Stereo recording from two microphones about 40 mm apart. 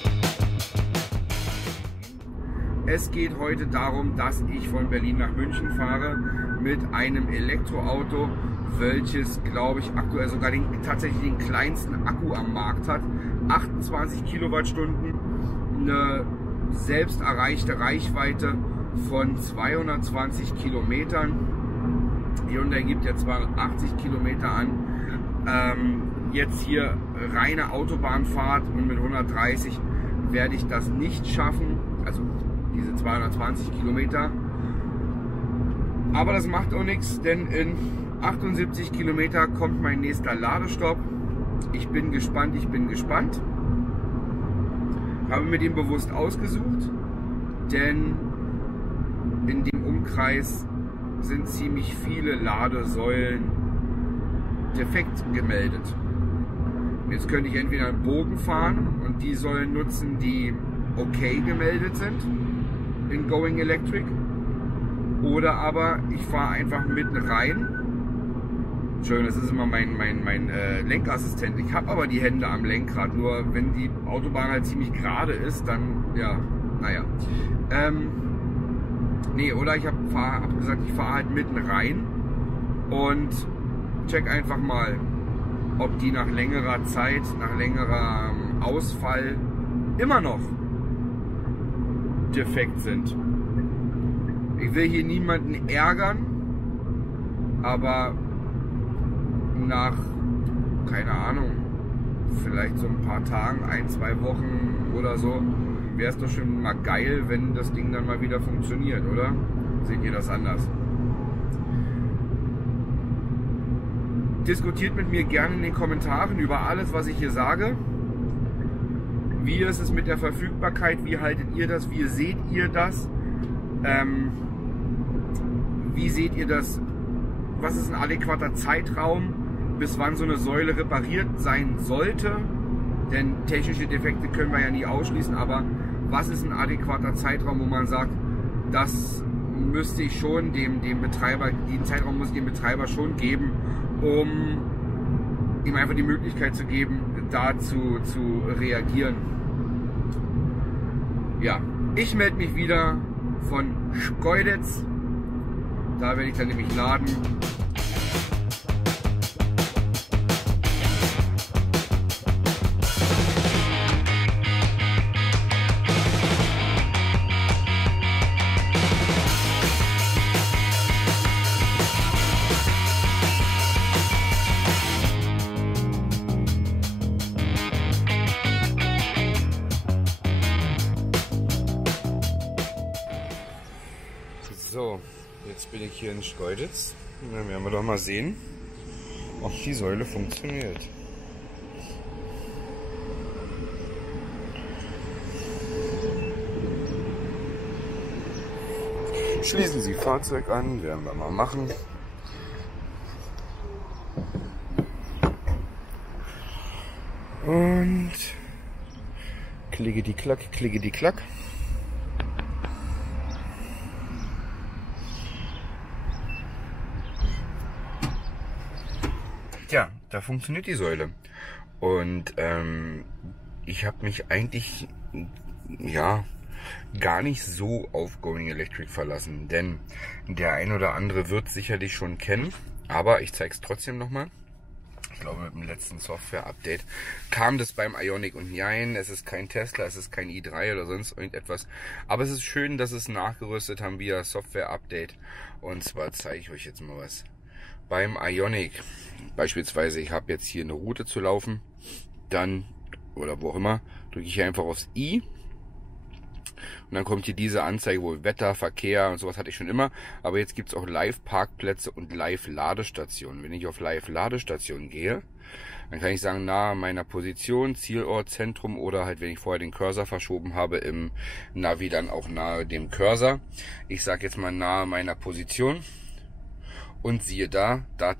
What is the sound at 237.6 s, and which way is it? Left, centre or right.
Speech, centre.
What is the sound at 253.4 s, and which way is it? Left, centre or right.
Speech, right.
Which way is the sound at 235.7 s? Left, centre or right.
Right.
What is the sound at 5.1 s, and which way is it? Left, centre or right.
Speech, centre.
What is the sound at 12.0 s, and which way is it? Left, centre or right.
Speech, right.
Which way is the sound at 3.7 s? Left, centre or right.
Right.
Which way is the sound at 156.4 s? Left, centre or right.
Centre.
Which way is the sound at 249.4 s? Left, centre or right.
Right.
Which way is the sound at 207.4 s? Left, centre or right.
Centre.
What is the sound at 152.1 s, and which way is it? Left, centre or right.
Speech, right.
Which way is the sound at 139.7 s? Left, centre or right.
Right.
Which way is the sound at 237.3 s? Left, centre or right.
Right.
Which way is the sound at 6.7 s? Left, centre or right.
Right.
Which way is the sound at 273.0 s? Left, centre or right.
Right.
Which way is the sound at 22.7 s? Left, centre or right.
Right.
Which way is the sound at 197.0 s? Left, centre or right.
Centre.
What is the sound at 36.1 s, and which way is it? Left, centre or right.
Speech, centre.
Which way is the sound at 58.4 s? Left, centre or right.
Centre.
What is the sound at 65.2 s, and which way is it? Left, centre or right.
Speech, right.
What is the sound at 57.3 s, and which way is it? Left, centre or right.
Speech, right.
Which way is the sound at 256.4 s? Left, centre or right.
Centre.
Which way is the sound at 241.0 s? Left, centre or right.
Right.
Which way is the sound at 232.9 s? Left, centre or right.
Centre.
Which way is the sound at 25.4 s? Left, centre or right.
Centre.